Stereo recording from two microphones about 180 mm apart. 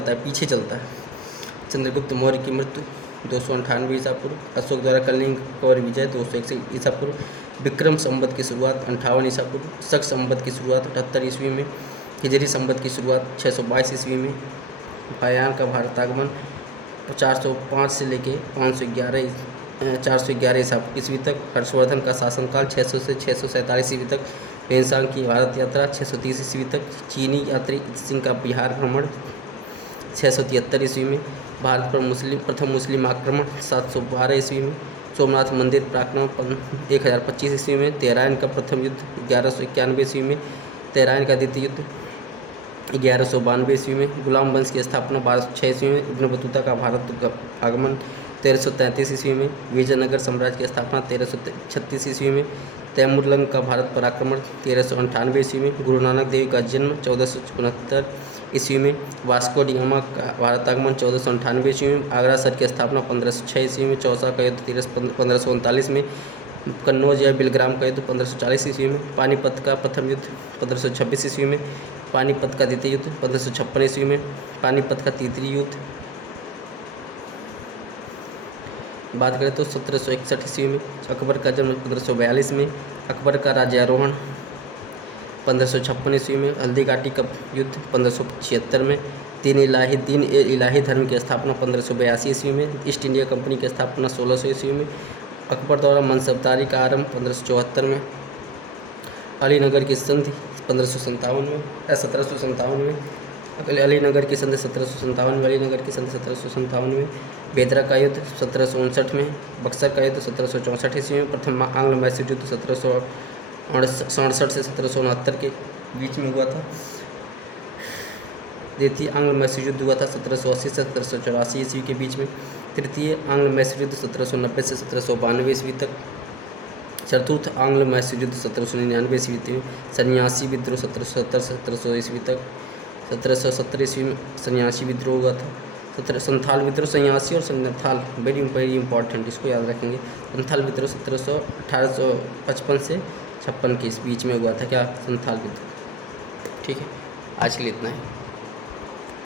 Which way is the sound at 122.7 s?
75° right (ahead or behind).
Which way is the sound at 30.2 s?
80° right.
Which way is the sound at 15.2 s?
65° right (ahead or behind).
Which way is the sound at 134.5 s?
70° right (ahead or behind).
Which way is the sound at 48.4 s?
80° right.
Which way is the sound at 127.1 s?
75° right (ahead or behind).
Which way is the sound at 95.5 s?
70° right (ahead or behind).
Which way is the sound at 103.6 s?
70° right (ahead or behind).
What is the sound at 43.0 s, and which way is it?
A man's voice, 80° right.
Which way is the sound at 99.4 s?
70° right (ahead or behind).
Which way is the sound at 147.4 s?
45° right (ahead or behind).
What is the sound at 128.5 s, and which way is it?
Speech, 70° right (ahead or behind).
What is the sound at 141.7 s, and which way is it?
Speech, 70° right (ahead or behind).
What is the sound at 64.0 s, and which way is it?
A man's voice, 75° right (ahead or behind).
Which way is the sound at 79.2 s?
75° right (ahead or behind).